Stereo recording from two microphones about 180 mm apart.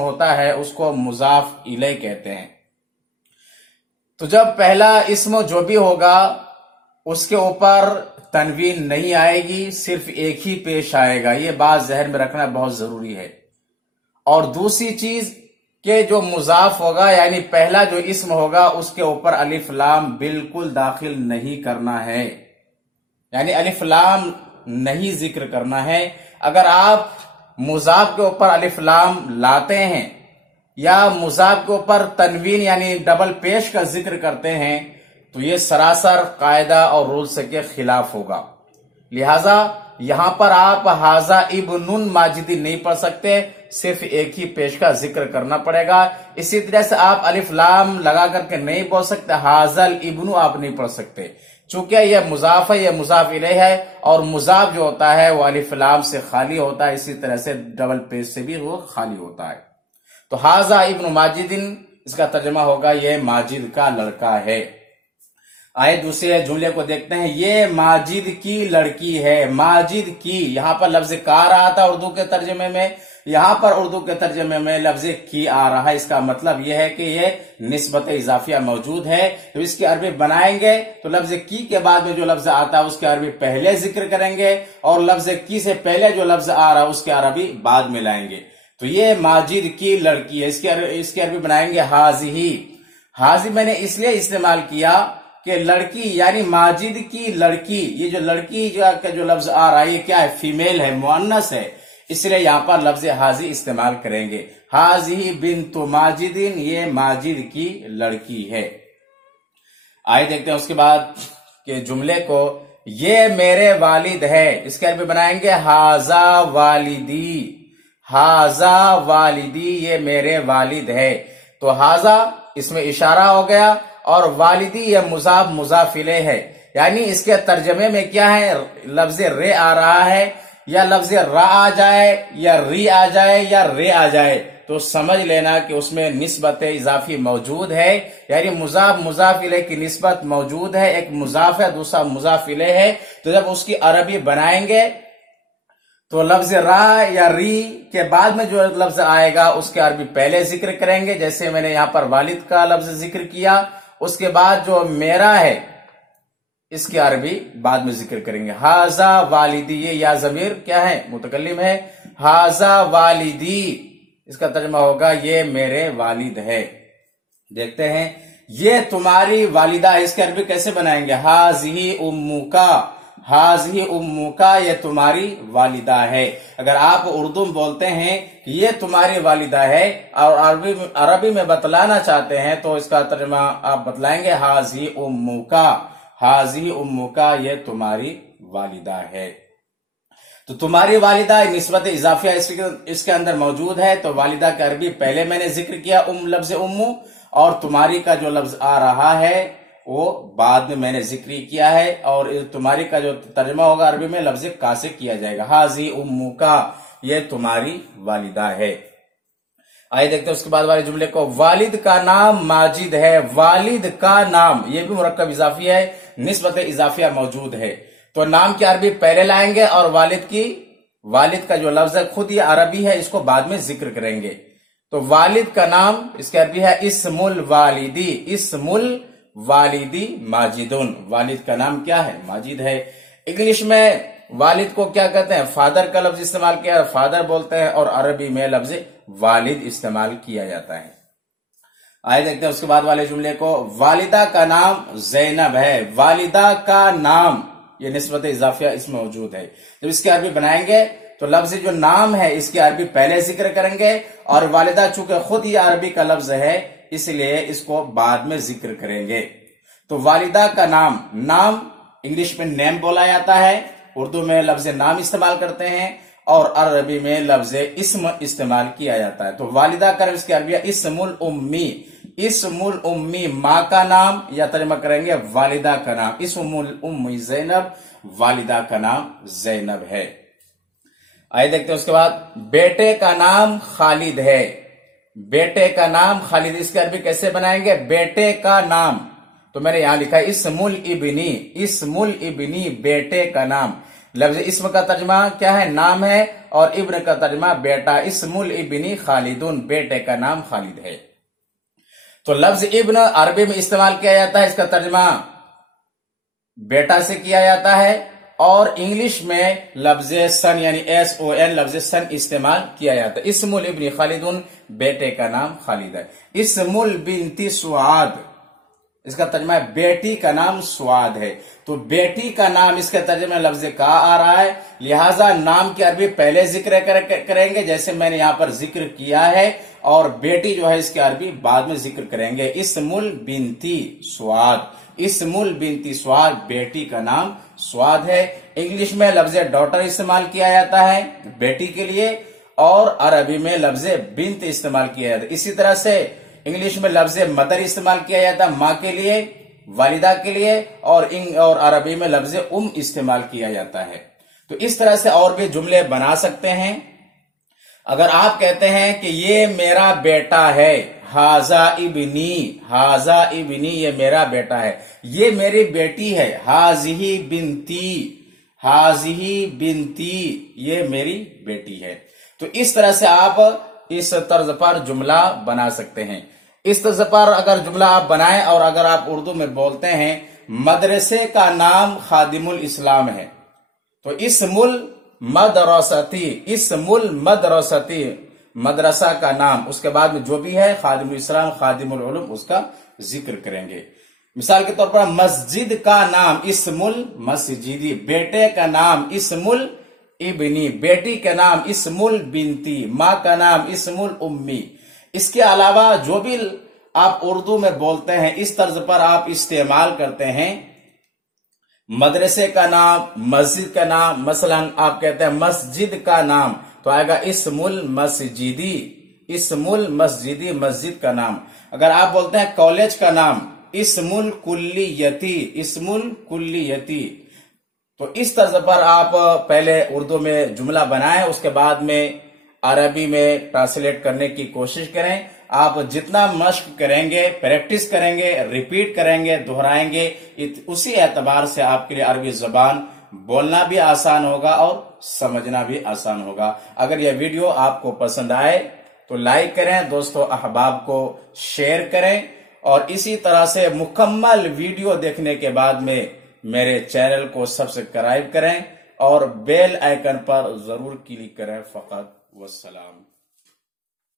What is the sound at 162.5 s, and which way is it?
A man's voice, 15° right (ahead or behind).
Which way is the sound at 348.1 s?
20° right (ahead or behind).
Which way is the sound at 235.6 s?
10° right (ahead or behind).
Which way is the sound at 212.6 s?
10° right (ahead or behind).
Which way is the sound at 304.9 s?
25° right (ahead or behind).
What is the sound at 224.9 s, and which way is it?
Speech, 25° right (ahead or behind).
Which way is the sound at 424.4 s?
40° right (ahead or behind).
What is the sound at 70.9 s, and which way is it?
Speech, 35° right (ahead or behind).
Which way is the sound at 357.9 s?
40° right (ahead or behind).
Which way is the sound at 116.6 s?
10° right (ahead or behind).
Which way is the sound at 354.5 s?
40° right (ahead or behind).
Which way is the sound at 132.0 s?
35° right (ahead or behind).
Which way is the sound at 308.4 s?
25° right (ahead or behind).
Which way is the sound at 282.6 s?
10° right (ahead or behind).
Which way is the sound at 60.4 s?
10° right (ahead or behind).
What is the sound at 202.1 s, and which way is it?
A man's voice, 35° right (ahead or behind).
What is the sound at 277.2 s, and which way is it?
Speech, 20° right (ahead or behind).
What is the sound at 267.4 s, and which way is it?
Speech, 35° right (ahead or behind).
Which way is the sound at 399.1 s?
40° right (ahead or behind).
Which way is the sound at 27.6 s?
20° right (ahead or behind).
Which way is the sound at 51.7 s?
30° right (ahead or behind).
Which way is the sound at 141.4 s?
10° right (ahead or behind).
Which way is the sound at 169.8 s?
35° right (ahead or behind).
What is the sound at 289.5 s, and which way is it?
Speech, 25° right (ahead or behind).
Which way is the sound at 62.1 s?
35° right (ahead or behind).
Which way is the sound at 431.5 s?
35° right (ahead or behind).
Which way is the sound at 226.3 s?
25° right (ahead or behind).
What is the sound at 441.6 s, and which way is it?
Speech, 45° right (ahead or behind).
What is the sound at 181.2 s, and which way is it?
Speech, 35° right (ahead or behind).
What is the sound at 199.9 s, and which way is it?
A man's voice, 35° right (ahead or behind).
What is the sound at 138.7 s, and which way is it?
Speech, 25° right (ahead or behind).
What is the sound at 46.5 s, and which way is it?
Speech, 15° right (ahead or behind).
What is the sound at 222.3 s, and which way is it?
Speech, 10° right (ahead or behind).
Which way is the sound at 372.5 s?
40° right (ahead or behind).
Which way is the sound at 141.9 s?
30° right (ahead or behind).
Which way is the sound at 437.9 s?
45° right (ahead or behind).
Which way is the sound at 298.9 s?
10° right (ahead or behind).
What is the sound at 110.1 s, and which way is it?
Speech, 35° right (ahead or behind).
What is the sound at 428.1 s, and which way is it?
Speech, 40° right (ahead or behind).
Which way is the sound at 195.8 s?
40° right (ahead or behind).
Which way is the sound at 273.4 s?
15° right (ahead or behind).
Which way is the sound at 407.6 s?
40° right (ahead or behind).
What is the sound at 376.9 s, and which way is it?
Speech, 25° right (ahead or behind).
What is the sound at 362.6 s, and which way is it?
Speech, 35° right (ahead or behind).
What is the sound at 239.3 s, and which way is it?
Speech, 10° right (ahead or behind).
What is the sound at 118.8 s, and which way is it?
Speech, 25° right (ahead or behind).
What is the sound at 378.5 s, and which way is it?
Speech, 35° right (ahead or behind).